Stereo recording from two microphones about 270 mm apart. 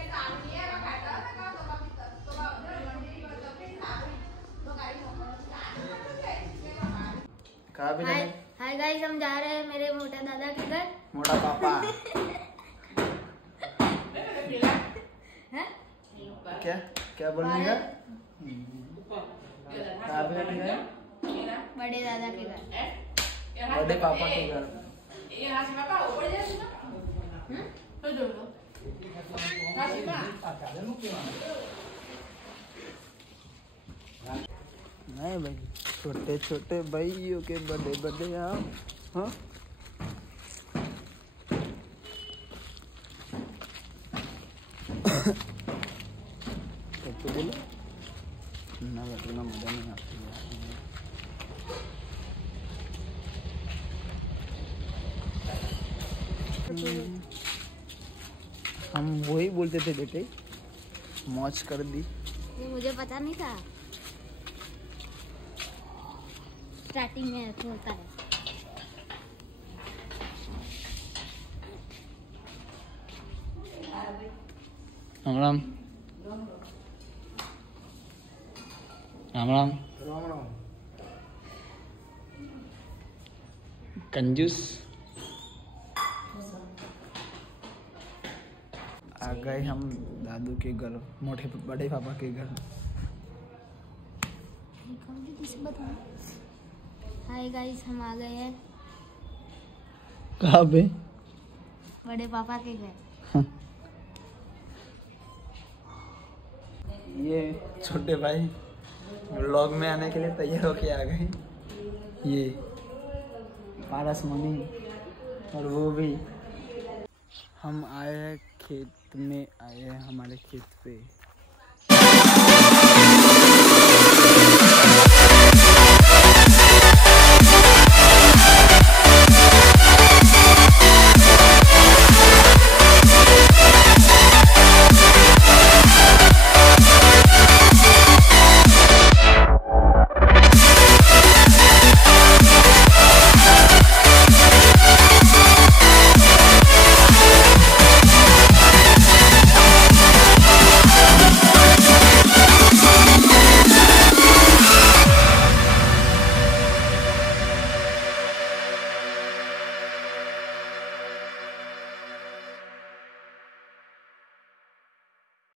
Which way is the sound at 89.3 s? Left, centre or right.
Centre.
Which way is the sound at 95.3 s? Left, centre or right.
Centre.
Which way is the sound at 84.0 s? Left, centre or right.
Centre.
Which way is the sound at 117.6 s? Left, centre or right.
Centre.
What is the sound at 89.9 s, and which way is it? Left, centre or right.
A man's voice, centre.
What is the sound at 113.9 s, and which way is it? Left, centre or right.
A woman's voice, centre.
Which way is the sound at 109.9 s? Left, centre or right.
Centre.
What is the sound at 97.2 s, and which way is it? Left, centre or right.
A woman's voice, centre.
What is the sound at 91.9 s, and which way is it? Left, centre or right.
A man's voice, centre.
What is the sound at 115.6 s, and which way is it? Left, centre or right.
A woman's voice, centre.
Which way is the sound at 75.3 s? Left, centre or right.
Centre.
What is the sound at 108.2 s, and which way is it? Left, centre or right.
A woman's voice, centre.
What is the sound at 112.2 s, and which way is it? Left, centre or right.
Speech, centre.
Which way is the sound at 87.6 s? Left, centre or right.
Centre.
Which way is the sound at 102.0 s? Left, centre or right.
Centre.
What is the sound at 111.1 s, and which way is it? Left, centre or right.
Music, centre.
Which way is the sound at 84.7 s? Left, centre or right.
Centre.